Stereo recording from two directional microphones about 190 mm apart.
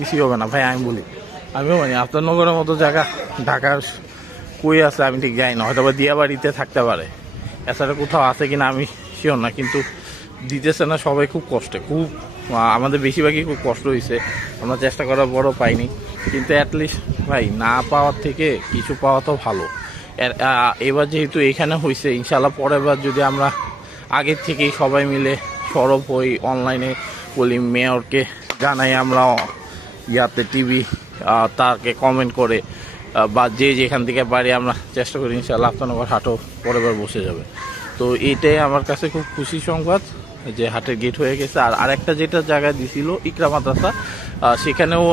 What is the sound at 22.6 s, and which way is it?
Speech, 5° left (ahead or behind).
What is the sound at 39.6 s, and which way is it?
Speech, 15° left (ahead or behind).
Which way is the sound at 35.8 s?
10° left (ahead or behind).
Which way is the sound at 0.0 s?
15° right (ahead or behind).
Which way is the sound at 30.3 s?
15° right (ahead or behind).